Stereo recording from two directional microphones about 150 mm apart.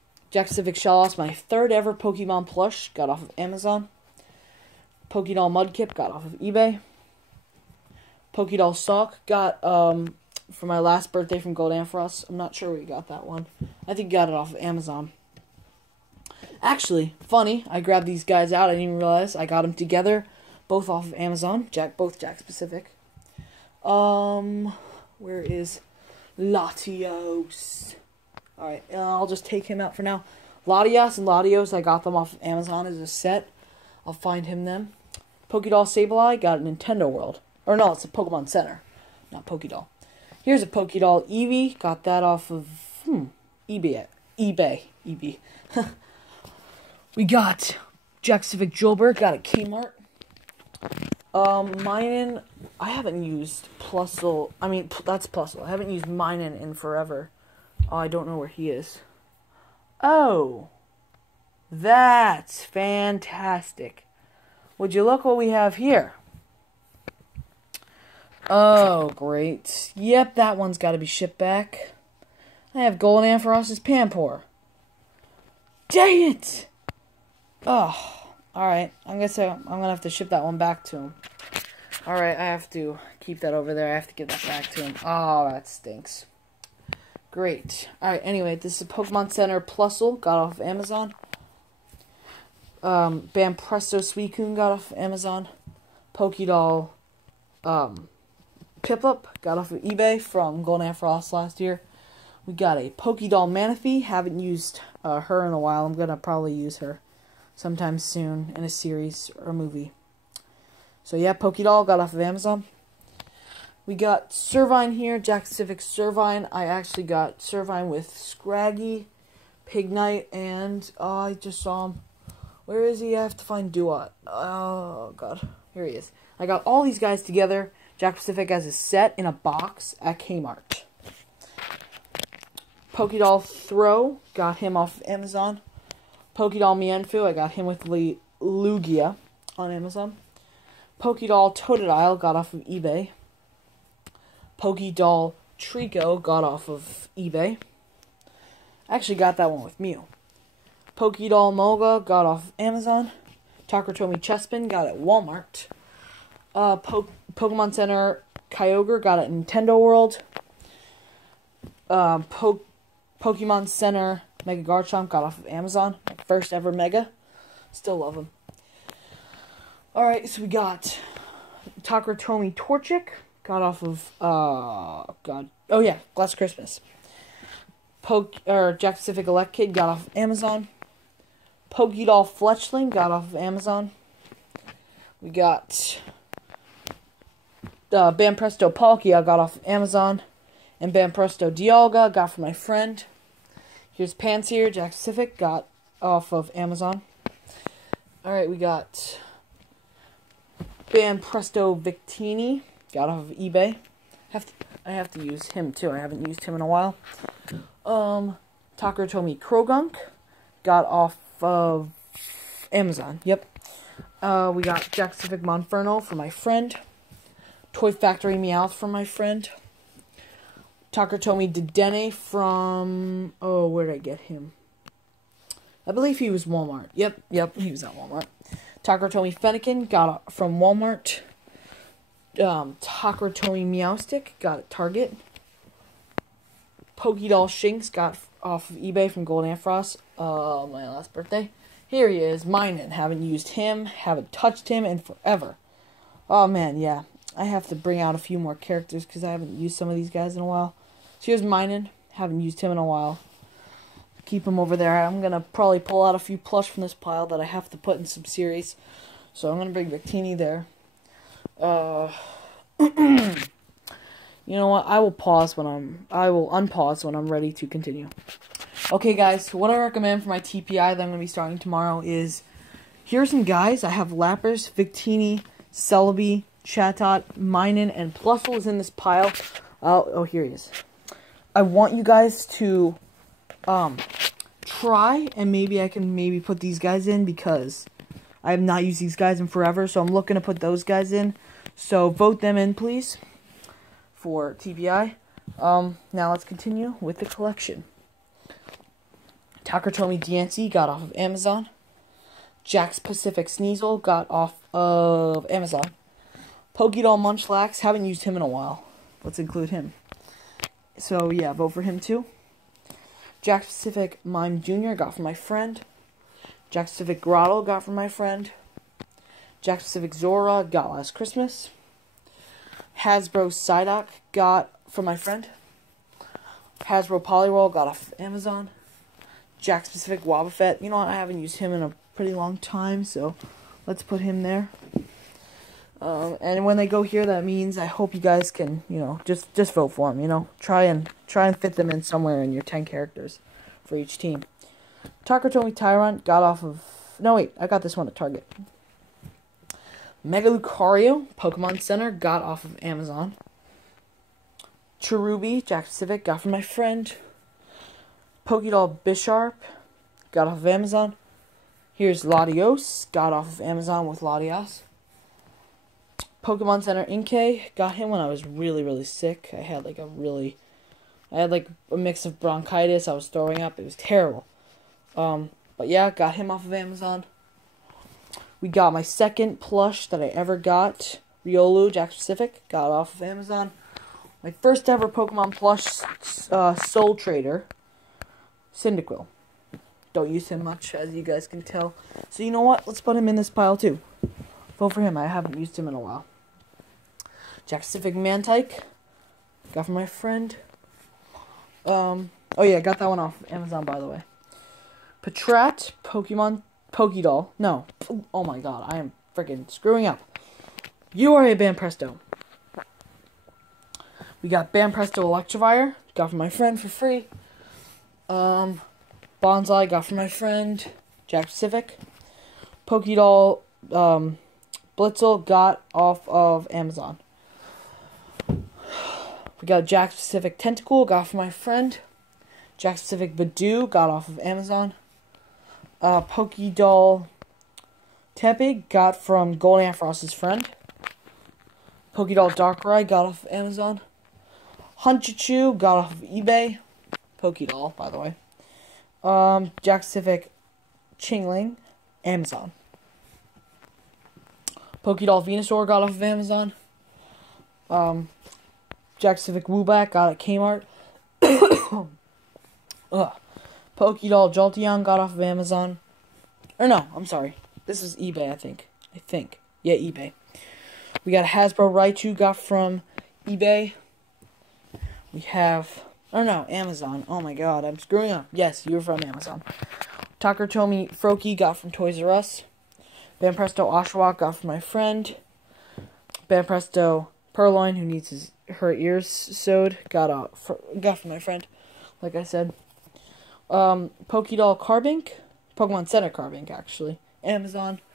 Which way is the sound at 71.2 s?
40° right (ahead or behind).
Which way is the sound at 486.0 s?
30° right (ahead or behind).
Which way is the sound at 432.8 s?
45° right (ahead or behind).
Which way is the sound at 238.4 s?
30° right (ahead or behind).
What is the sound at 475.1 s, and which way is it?
Speech, 40° right (ahead or behind).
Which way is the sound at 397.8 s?
35° right (ahead or behind).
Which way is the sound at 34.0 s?
55° right (ahead or behind).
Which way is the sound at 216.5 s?
45° right (ahead or behind).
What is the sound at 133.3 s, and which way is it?
Speech, 35° right (ahead or behind).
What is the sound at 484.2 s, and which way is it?
Speech, 10° right (ahead or behind).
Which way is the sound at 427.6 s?
70° right (ahead or behind).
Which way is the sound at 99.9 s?
40° right (ahead or behind).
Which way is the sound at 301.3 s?
55° right (ahead or behind).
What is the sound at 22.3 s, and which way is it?
Speech, 60° right (ahead or behind).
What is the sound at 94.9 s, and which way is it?
Speech, 40° right (ahead or behind).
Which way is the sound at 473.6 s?
90° right.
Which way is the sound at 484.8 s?
45° right (ahead or behind).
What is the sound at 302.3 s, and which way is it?
Speech, 40° right (ahead or behind).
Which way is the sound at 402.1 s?
40° right (ahead or behind).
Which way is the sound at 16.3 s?
35° right (ahead or behind).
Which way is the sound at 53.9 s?
30° right (ahead or behind).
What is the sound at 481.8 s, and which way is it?
Speech, 60° right (ahead or behind).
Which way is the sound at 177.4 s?
45° right (ahead or behind).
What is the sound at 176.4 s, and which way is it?
Speech, 60° right (ahead or behind).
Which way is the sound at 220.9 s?
40° right (ahead or behind).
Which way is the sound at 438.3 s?
45° right (ahead or behind).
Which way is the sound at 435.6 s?
55° right (ahead or behind).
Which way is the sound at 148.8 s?
35° right (ahead or behind).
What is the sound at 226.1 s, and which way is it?
A woman's voice, 40° right (ahead or behind).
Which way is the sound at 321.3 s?
50° right (ahead or behind).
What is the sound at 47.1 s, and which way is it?
Speech, 35° right (ahead or behind).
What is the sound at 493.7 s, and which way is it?
Speech, 35° right (ahead or behind).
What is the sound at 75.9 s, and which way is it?
Speech, 35° right (ahead or behind).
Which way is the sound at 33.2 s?
75° right (ahead or behind).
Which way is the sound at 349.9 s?
45° right (ahead or behind).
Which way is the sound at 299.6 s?
25° right (ahead or behind).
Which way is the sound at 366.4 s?
35° right (ahead or behind).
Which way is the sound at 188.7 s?
10° right (ahead or behind).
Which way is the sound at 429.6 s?
45° right (ahead or behind).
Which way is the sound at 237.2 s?
45° right (ahead or behind).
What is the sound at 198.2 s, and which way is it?
Speech, 45° right (ahead or behind).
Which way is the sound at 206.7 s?
30° right (ahead or behind).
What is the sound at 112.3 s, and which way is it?
Speech, 35° right (ahead or behind).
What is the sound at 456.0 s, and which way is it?
Speech, 75° right (ahead or behind).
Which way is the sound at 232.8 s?
40° right (ahead or behind).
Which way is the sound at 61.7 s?
5° right (ahead or behind).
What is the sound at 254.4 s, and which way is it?
Speech, 25° right (ahead or behind).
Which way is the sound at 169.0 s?
35° right (ahead or behind).